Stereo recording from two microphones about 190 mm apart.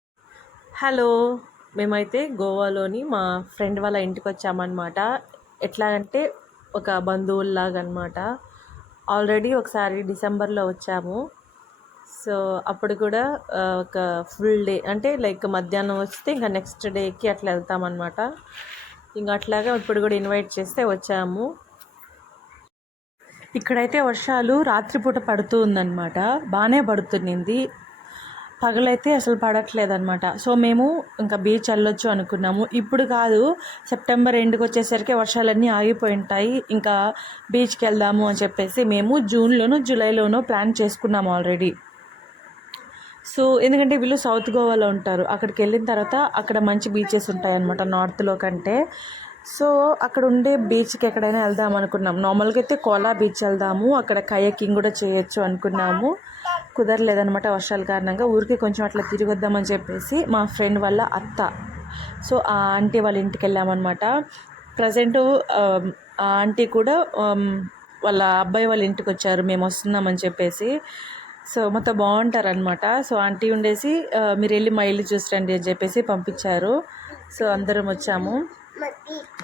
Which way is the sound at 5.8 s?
15° right (ahead or behind).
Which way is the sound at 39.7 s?
25° right (ahead or behind).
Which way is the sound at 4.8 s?
15° right (ahead or behind).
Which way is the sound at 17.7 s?
5° left (ahead or behind).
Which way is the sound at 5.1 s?
15° right (ahead or behind).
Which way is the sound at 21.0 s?
5° left (ahead or behind).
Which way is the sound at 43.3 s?
30° right (ahead or behind).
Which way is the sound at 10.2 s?
5° right (ahead or behind).